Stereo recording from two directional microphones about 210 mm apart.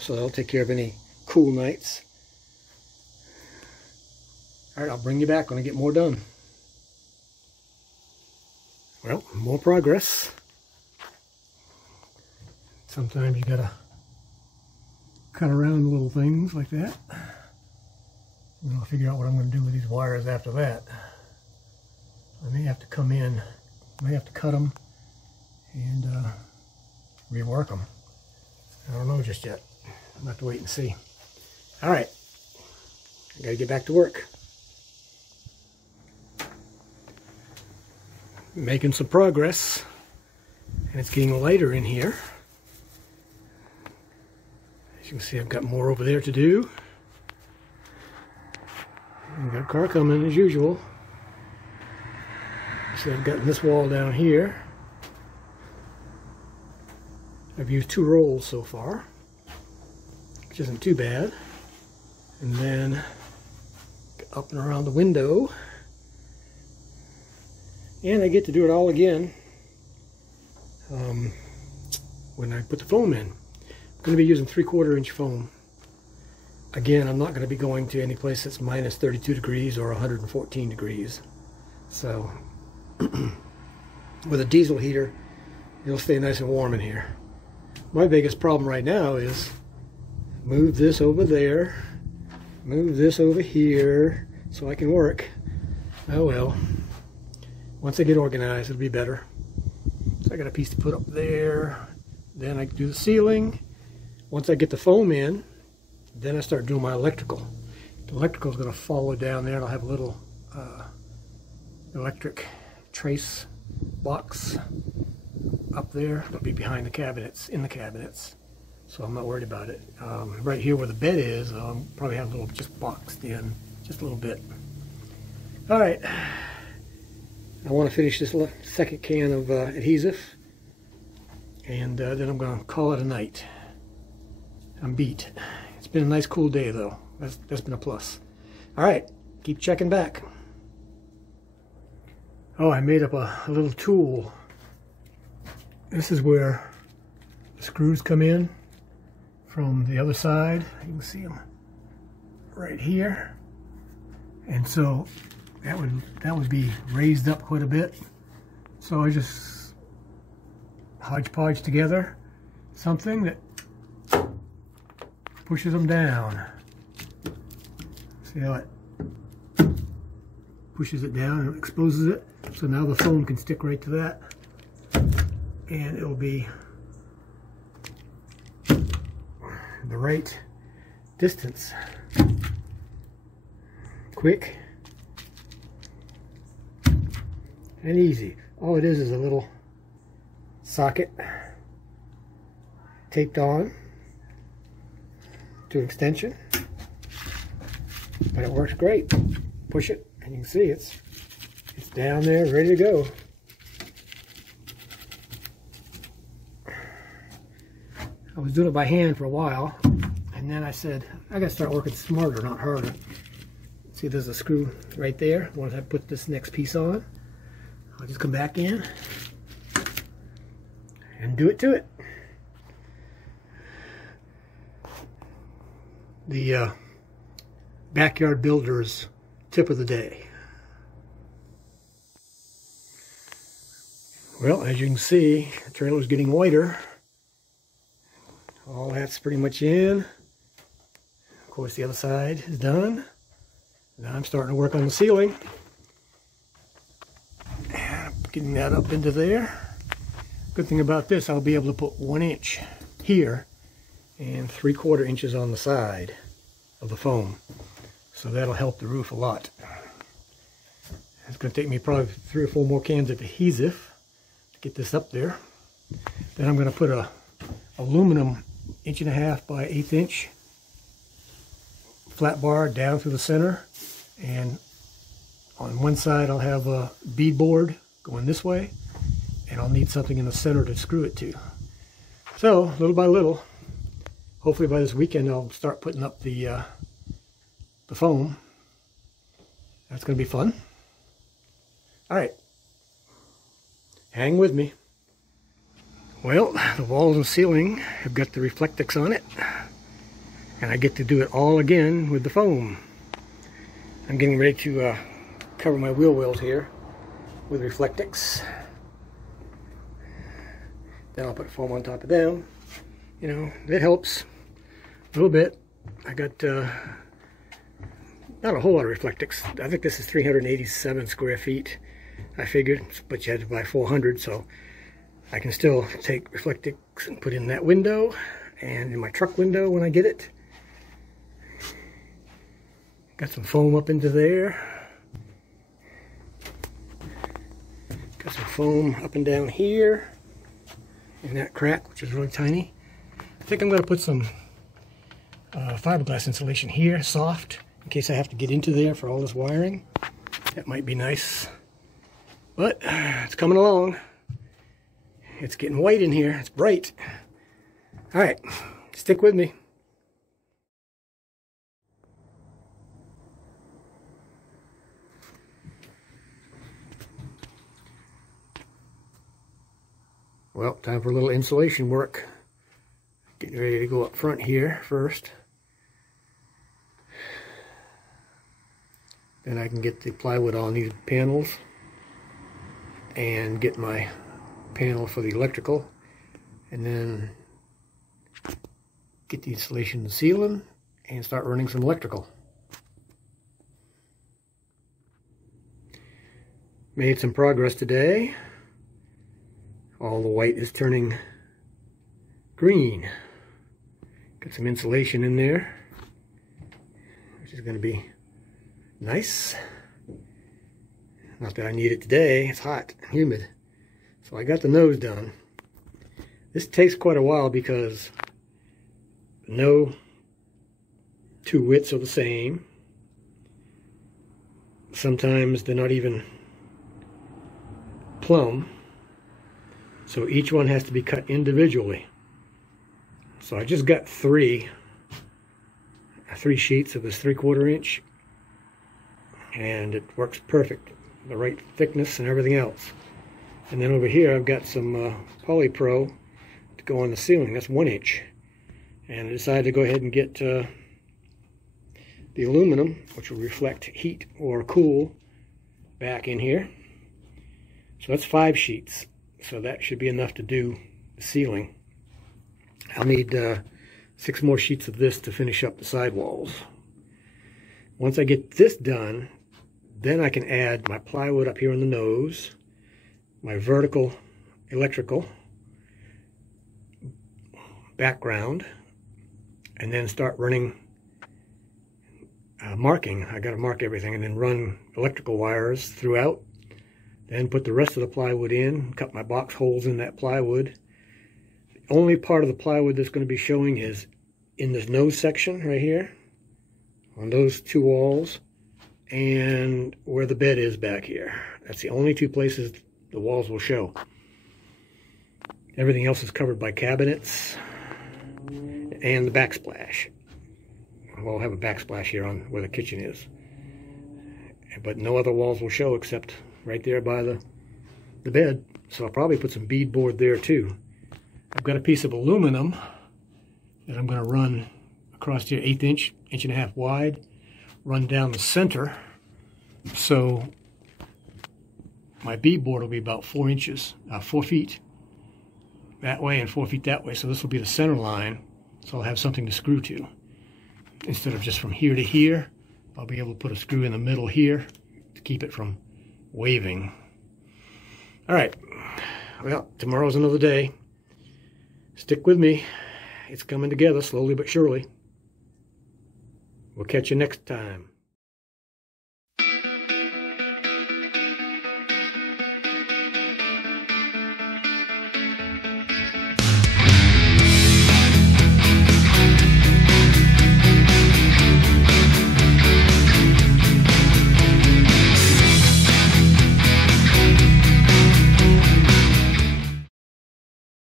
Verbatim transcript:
So that'll take care of any cool nights. All right, I'll bring you back when I get more done. Well, more progress. Sometimes you gotta cut around little things like that. And I'll figure out what I'm going to do with these wires after that. I may have to come in, I may have to cut them and uh, rework them. I don't know just yet. I'm going to have to wait and see. All right, I got to get back to work. Making some progress, and it's getting lighter in here. As you can see, I've got more over there to do. I've got a car coming as usual. So I've gotten this wall down here. I've used two rolls so far, which isn't too bad. And then up and around the window. And I get to do it all again um, when I put the foam in. I'm going to be using three quarter inch foam. Again, I'm not going to be going to any place that's minus thirty-two degrees or one hundred fourteen degrees. So, with a diesel heater, it'll stay nice and warm in here. My biggest problem right now is move this over there, move this over here, so I can work. Oh well. Once I get organized, it'll be better. So I got a piece to put up there. Then I can do the ceiling. Once I get the foam in, then I start doing my electrical. The electrical is going to follow down there, and I'll have a little uh, electric trace box up there. It'll be behind the cabinets, in the cabinets. So I'm not worried about it. Um, right here where the bed is, I'll probably have a little just boxed in, just a little bit. All right. I want to finish this second can of uh, adhesive, and uh, then I'm going to call it a night. I'm beat. It's been a nice cool day though. That's, that's been a plus. Alright, keep checking back. Oh, I made up a, a little tool. This is where the screws come in from the other side. You can see them right here. And so That would that would be raised up quite a bit. So I just hodgepodge together something that pushes them down. See how it pushes it down and exposes it? So now the foam can stick right to that, and it'll be the right distance. Quick and easy. All it is is a little socket taped on to an extension, but it works great. Push it and you can see it's it's down there ready to go. I was doing it by hand for a while, and then I said I gotta start working smarter, not harder. See, there's a screw right there. Once I put this next piece on, I'll just come back in and do it to it. The uh, Backyard Builder's tip of the day. Well, as you can see, the trailer's getting wider. All that's pretty much in. Of course, the other side is done. Now I'm starting to work on the ceiling. Getting that up into there. Good thing about this, I'll be able to put one inch here and three quarter inches on the side of the foam. So that'll help the roof a lot. It's going to take me probably three or four more cans of adhesive to get this up there. Then I'm going to put a aluminum inch and a half by eighth inch flat bar down through the center, and on one side I'll have a beadboard going this way, and I'll need something in the center to screw it to. So little by little, hopefully by this weekend I'll start putting up the uh, the foam. That's going to be fun. All right, hang with me. Well, the walls and ceiling have got the Reflectix on it, and I get to do it all again with the foam. I'm getting ready to uh, cover my wheel wells here with Reflectix. Then I'll put foam on top of them. You know, it helps a little bit. I got uh, not a whole lot of Reflectix. I think this is three hundred eighty-seven square feet, I figured, but you had to buy four hundred, so I can still take Reflectix and put in that window and in my truck window when I get it. Got some foam up into there. Got some foam up and down here in that crack, which is really tiny. I think I'm going to put some uh, fiberglass insulation here, soft, in case I have to get into there for all this wiring. That might be nice. But it's coming along. It's getting white in here. It's bright. All right, stick with me. Well, time for a little insulation work. Getting ready to go up front here first. Then I can get the plywood on these panels and get my panel for the electrical, and then get the insulation and ceiling and start running some electrical. Made some progress today. All the white is turning green. Got some insulation in there, which is going to be nice. Not that I need it today. It's hot and humid. So I got the nose done. This takes quite a while because no two widths are the same. Sometimes they're not even plumb. So each one has to be cut individually. So I just got three, three sheets of this three-quarter inch, and it works perfect. The right thickness and everything else. And then over here I've got some uh, Polypro to go on the ceiling. That's one inch. And I decided to go ahead and get uh, the aluminum, which will reflect heat or cool back in here. So that's five sheets. So that should be enough to do the ceiling. I'll need uh, six more sheets of this to finish up the sidewalls. Once I get this done, then I can add my plywood up here on the nose, my vertical electrical background, and then start running uh, marking. I got to mark everything and then run electrical wires throughout. Then put the rest of the plywood in, cut my box holes in that plywood. The only part of the plywood that's going to be showing is in this nose section right here, on those two walls, and where the bed is back here. That's the only two places the walls will show. Everything else is covered by cabinets and the backsplash. We'll have a backsplash here on where the kitchen is. But no other walls will show except right there by the, the bed. So I'll probably put some beadboard there too. I've got a piece of aluminum that I'm going to run across here, eighth inch, inch and a half wide, run down the center. So my beadboard will be about four inches, uh, four feet that way and four feet that way. So this will be the center line. So I'll have something to screw to. Instead of just from here to here, I'll be able to put a screw in the middle here to keep it from waving. All right, well, tomorrow's another day. Stick with me. It's coming together slowly but surely. We'll catch you next time.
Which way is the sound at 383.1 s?
Centre (ahead or behind).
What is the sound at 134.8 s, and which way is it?
Speech, centre (ahead or behind).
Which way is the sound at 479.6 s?
5° left (ahead or behind).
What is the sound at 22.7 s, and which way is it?
Speech, centre (ahead or behind).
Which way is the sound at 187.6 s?
15° right (ahead or behind).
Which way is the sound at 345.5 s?
5° right (ahead or behind).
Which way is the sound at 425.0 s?
Centre (ahead or behind).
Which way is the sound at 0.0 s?
Centre (ahead or behind).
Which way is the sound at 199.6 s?
5° right (ahead or behind).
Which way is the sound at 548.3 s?
Centre (ahead or behind).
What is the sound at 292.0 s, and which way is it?
Speech, centre (ahead or behind).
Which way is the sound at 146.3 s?
Centre (ahead or behind).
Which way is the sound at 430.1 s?
5° left (ahead or behind).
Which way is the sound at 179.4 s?
15° right (ahead or behind).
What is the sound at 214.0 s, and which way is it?
Speech, 5° right (ahead or behind).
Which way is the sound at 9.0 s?
5° left (ahead or behind).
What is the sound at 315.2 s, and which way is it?
Speech, 5° right (ahead or behind).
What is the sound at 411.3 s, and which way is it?
Speech, 5° left (ahead or behind).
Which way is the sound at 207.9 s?
5° right (ahead or behind).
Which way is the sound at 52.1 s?
50° left (ahead or behind).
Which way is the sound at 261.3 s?
5° left (ahead or behind).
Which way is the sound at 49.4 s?
5° right (ahead or behind).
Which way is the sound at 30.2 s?
Centre (ahead or behind).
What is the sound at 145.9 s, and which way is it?
Speech, 15° right (ahead or behind).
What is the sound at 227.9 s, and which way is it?
Speech, 10° right (ahead or behind).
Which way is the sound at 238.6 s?
5° left (ahead or behind).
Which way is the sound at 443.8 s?
5° right (ahead or behind).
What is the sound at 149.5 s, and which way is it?
Speech, 5° right (ahead or behind).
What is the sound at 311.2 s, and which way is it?
Speech, 5° left (ahead or behind).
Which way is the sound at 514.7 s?
5° left (ahead or behind).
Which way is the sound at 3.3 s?
5° right (ahead or behind).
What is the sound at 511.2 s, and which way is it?
A man's voice, 5° left (ahead or behind).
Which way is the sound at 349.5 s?
Centre (ahead or behind).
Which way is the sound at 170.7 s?
10° right (ahead or behind).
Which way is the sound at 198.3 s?
10° right (ahead or behind).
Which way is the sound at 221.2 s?
10° right (ahead or behind).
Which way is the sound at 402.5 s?
10° left (ahead or behind).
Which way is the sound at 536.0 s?
5° left (ahead or behind).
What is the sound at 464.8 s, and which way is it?
Speech, 10° left (ahead or behind).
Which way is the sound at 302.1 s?
Centre (ahead or behind).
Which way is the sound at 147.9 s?
15° right (ahead or behind).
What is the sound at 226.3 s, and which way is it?
Speech, 10° right (ahead or behind).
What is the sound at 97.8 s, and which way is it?
Speech, 5° left (ahead or behind).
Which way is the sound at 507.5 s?
5° left (ahead or behind).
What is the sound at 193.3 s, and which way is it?
Speech, 10° right (ahead or behind).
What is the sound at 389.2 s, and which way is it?
Speech, centre (ahead or behind).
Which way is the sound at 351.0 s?
10° left (ahead or behind).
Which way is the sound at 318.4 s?
Centre (ahead or behind).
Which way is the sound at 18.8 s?
5° right (ahead or behind).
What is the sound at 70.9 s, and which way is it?
Speech, 5° left (ahead or behind).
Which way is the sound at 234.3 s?
5° left (ahead or behind).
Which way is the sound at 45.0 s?
5° left (ahead or behind).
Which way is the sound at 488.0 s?
10° left (ahead or behind).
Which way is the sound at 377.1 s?
5° left (ahead or behind).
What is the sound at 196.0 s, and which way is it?
Speech, 10° right (ahead or behind).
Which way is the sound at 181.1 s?
10° right (ahead or behind).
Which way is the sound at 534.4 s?
10° left (ahead or behind).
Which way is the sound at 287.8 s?
Centre (ahead or behind).